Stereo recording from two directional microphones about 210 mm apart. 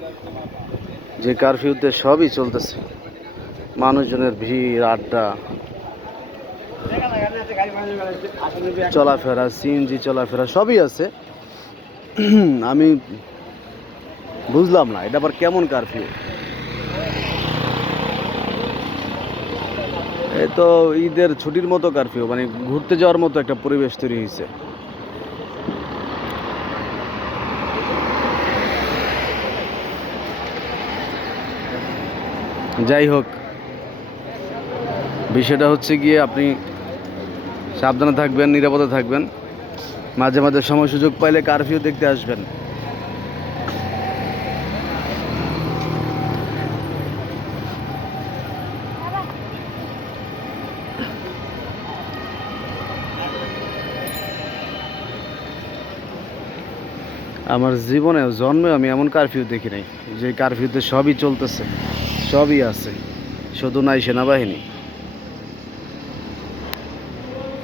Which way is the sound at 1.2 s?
15° right (ahead or behind).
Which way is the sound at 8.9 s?
10° left (ahead or behind).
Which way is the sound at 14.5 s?
15° left (ahead or behind).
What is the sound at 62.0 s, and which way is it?
Vehicle, 35° right (ahead or behind).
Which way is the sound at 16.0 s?
50° right (ahead or behind).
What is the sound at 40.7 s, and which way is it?
Speech, 20° left (ahead or behind).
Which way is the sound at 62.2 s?
20° right (ahead or behind).